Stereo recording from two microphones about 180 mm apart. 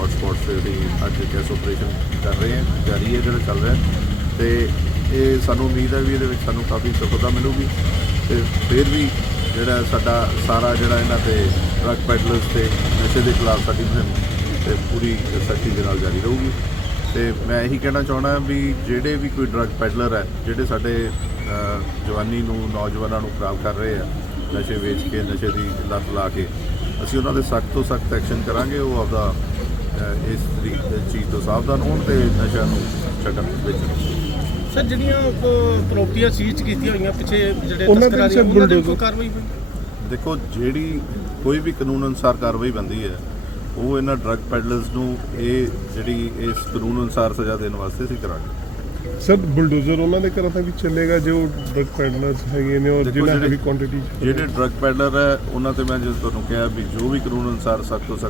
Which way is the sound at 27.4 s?
10° right (ahead or behind).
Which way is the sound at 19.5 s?
10° right (ahead or behind).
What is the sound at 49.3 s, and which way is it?
Speech, 60° right (ahead or behind).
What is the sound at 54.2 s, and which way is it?
Speech, 10° right (ahead or behind).